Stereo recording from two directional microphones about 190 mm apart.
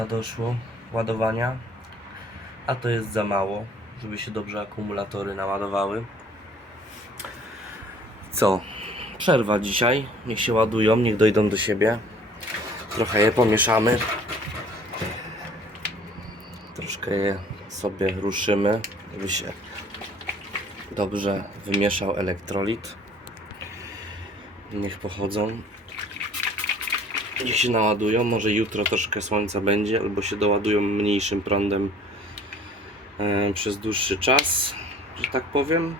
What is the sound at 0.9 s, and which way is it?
Speech, 20° right (ahead or behind).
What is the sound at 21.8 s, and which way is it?
Speech, 25° right (ahead or behind).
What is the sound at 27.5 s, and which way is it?
Speech, 35° right (ahead or behind).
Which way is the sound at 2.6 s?
25° right (ahead or behind).